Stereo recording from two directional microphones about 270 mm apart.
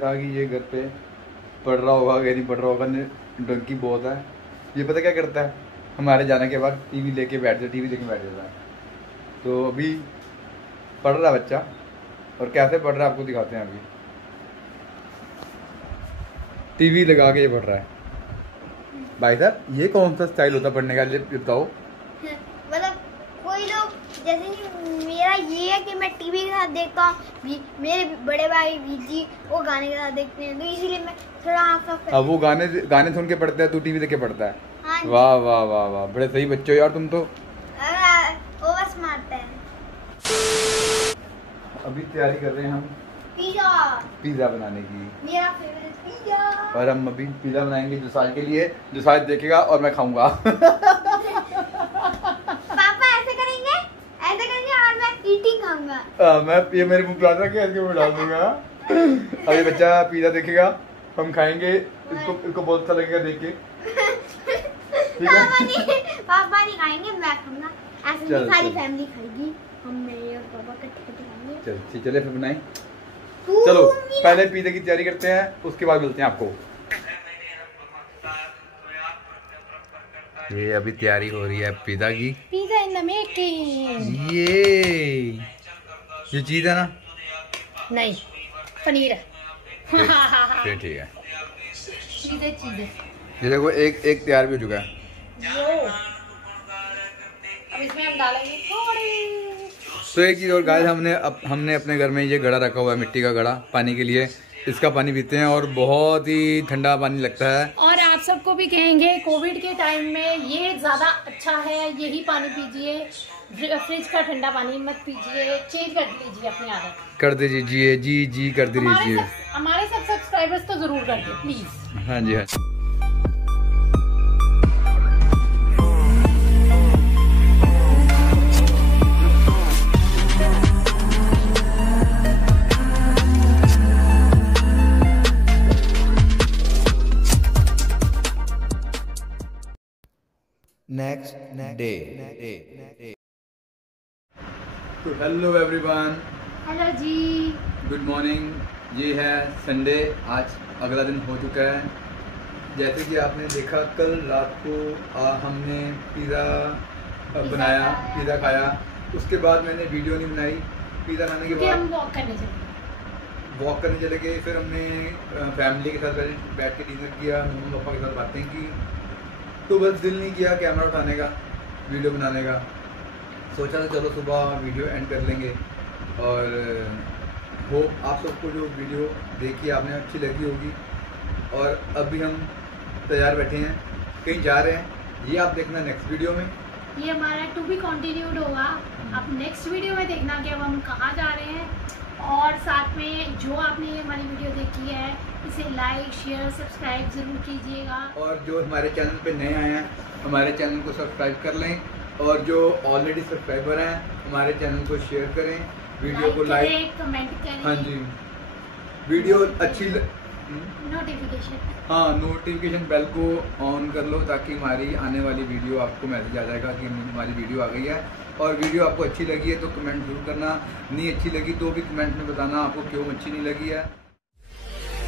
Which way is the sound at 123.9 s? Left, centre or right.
Centre.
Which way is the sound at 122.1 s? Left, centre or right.
Centre.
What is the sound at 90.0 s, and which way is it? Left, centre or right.
Music, right.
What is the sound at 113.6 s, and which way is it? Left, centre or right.
A woman's voice, right.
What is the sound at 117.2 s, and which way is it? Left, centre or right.
Speech, centre.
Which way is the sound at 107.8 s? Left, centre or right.
Right.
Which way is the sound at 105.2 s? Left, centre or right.
Left.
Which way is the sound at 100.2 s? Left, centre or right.
Centre.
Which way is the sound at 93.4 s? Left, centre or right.
Centre.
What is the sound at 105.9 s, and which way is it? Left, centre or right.
Speech, centre.